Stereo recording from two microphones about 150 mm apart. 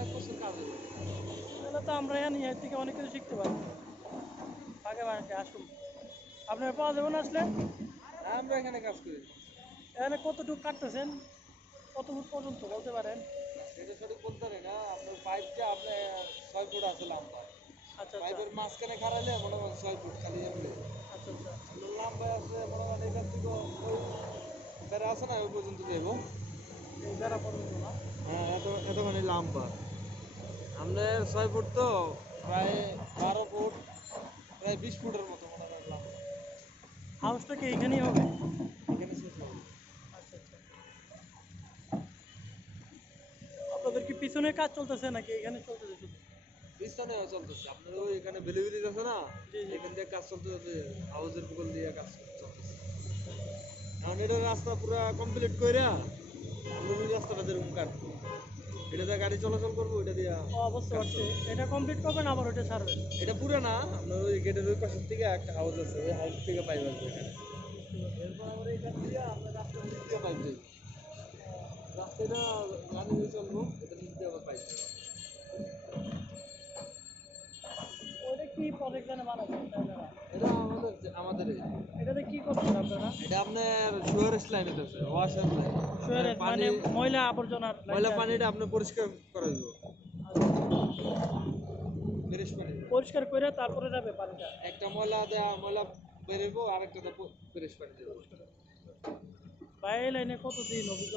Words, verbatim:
তাহলে তো আমরা জানি এর থেকে অনেক কিছু শিখতে পারবো। আগে বাড়িতে আসুন, আপনার পাওয়া যাবে না আসলে? আমরা এখানে কাজ করি। এখানে কতটুকু কাটতেছেন, কত ফুট পর্যন্ত বলতে পারেন? এটা সঠিক বলতে পারি না। আপনার পাইপটা আপনার ছয় ফুট আছে লম্বা। আচ্ছা, পাইপের মাঝখানে খারাইলে মনে হয় ছয় ফুট খালি যাবে। আচ্ছা আচ্ছা, লম্বা আছে মনে হয় এখান থেকে ওই বেড়া আছে না ওই পর্যন্ত যাবো। এই বেড়া পর্যন্ত না? হ্যাঁ, এত এতখানি লম্বা। আমাদের ছয় ফুট তো প্রায় বারো ফুট, প্রায় বিশ ফুটের মতো মনে হয় লম্বা। হাউসটা কি এখানেই হবে? এখানে শেষ হবে। আচ্ছা আচ্ছা, আপনাদের কি পিছনে কাজ চলতেছে নাকি এখানে চলতেছে? শুধু পিছনে চলতেছে। আপনার ওই এখানে ভেলি ভিলিজ আছে না, এখান থেকে কাজ চলতেছে, হাউসের পুকুর দিয়ে কাজ চলতেছে। এখন এটা রাস্তা পুরো কমপ্লিট করে আমরা ওই রাস্তাটা যেরকম কাটবো, এটা দিয়ে গাড়ি চলাচল করবো, এটা দিয়ে অবশ্যই হচ্ছে। এটা কমপ্লিট করবেন আবার ওইটা ছাড়বেন? এটা পুরো না, আপনার ওই গেটের ওই পাশের থেকে একটা হাউস আছে, ওই হাউস থেকে পাইপ আসবে এখানে। এরপর আমরা এখান থেকে আপনার রাস্তার নিচ দিয়ে পাইপ যাই, রাস্তাটা গাড়ি দিয়ে চলবো, এটা নিচ দিয়ে আবার পাইপ যাবো। ওটা কি প্রজেক্ট জানে বানাচ্ছেন আপনারা? এটা আমাদের আমাদের এটাতে কি করছেন আপনারা? এটা আপনার সুয়ারেজ লাইন, এটা আছে ওয়াশার লাইন। সুয়ারেজ মানে ময়লা আবর্জনা, ময়লা পানিটা আপনি পরিষ্কার করে দেব। ফ্রেশ পানি পরিষ্কার করে তারপরে যাবে পানিটা। একটা ময়লা দেয়া ময়লা বের হইবো, আরেকটা ফ্রেশ পানি দেব। ভাই লাইনে কতদিন অভিজ্ঞতা?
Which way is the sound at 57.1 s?
55° right (ahead or behind).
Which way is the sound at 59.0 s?
50° right (ahead or behind).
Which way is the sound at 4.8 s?
10° right (ahead or behind).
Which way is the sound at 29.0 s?
55° right (ahead or behind).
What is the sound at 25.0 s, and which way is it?
Speech, 90° right.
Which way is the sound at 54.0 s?
65° right (ahead or behind).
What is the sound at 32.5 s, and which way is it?
Speech, 65° right (ahead or behind).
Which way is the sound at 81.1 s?
70° right (ahead or behind).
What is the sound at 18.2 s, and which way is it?
A man's voice, 85° right.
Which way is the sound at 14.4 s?
90° right.